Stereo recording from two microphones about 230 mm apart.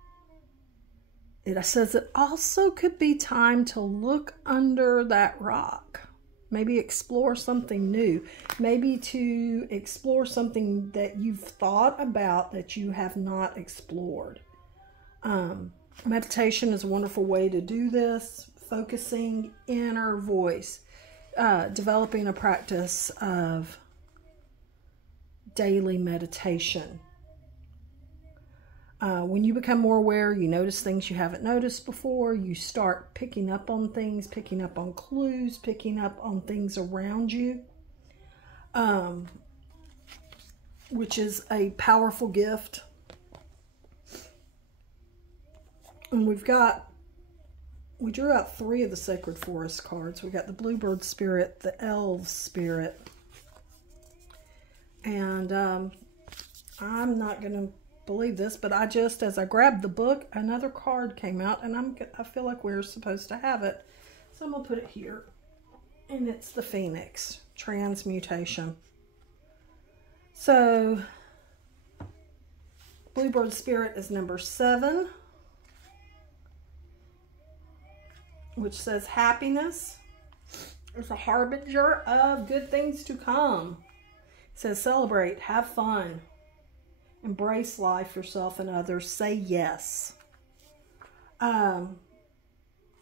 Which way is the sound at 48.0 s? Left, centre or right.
Right.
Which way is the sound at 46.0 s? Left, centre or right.
Right.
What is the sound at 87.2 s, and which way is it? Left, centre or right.
Speech, right.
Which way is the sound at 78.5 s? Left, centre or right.
Right.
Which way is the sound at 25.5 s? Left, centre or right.
Right.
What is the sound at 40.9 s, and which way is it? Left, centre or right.
Speech, right.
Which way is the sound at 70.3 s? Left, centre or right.
Right.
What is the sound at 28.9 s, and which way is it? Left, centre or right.
Speech, right.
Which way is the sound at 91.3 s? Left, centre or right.
Right.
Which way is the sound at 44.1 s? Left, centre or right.
Right.